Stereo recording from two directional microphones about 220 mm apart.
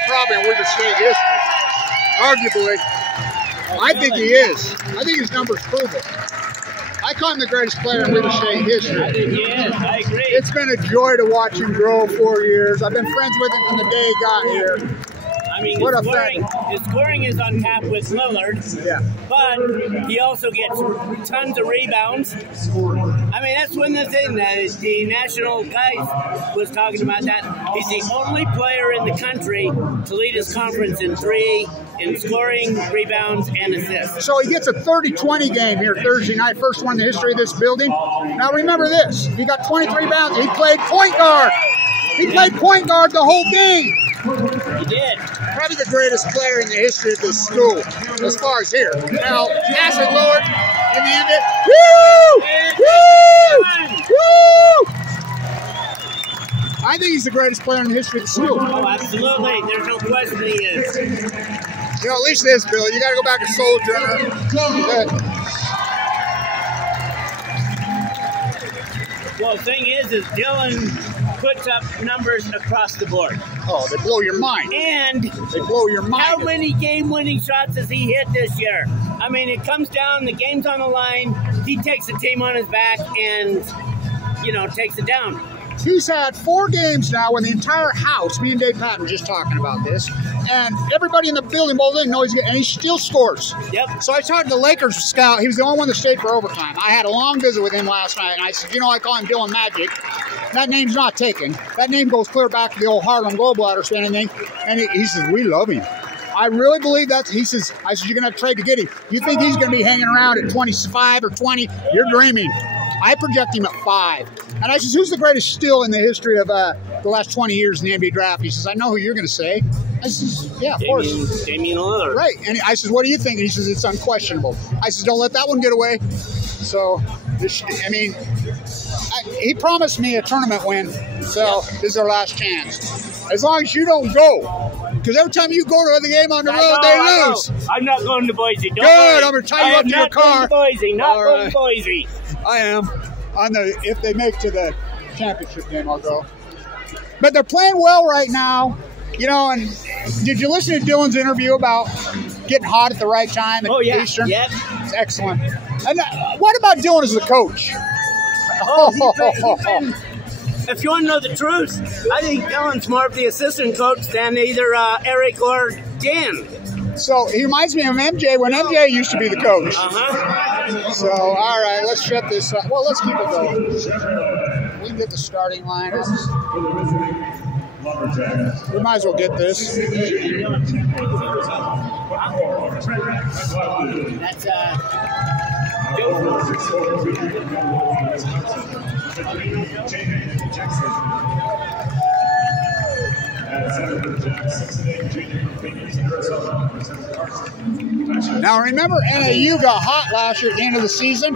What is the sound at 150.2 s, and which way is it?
Speech, 5° right (ahead or behind).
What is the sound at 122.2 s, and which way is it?
Speech, 50° left (ahead or behind).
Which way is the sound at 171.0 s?
5° left (ahead or behind).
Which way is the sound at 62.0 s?
10° left (ahead or behind).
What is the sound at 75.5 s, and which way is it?
Speech, 20° left (ahead or behind).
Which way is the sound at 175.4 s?
25° left (ahead or behind).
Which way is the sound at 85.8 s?
15° left (ahead or behind).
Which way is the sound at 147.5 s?
25° left (ahead or behind).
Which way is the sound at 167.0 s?
15° left (ahead or behind).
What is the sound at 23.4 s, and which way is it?
Speech, 50° right (ahead or behind).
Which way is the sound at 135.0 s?
50° left (ahead or behind).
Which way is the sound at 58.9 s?
50° right (ahead or behind).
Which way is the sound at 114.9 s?
20° left (ahead or behind).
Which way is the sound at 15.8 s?
20° left (ahead or behind).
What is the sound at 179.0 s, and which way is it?
A man's voice, 50° left (ahead or behind).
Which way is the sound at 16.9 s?
50° right (ahead or behind).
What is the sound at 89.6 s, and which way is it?
Speech, 35° left (ahead or behind).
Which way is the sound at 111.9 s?
20° left (ahead or behind).